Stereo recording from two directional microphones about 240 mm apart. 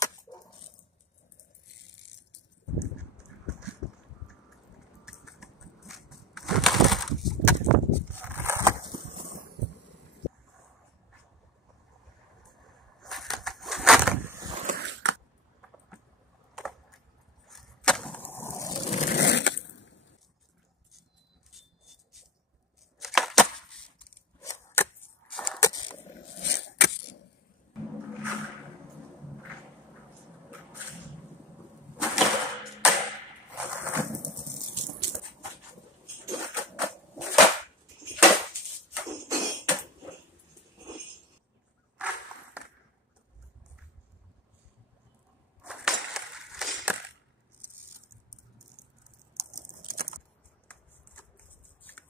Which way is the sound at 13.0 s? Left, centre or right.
Centre.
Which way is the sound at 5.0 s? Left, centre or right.
Centre.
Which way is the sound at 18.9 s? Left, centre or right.
Left.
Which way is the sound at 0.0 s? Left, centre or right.
Centre.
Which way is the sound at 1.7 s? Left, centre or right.
Left.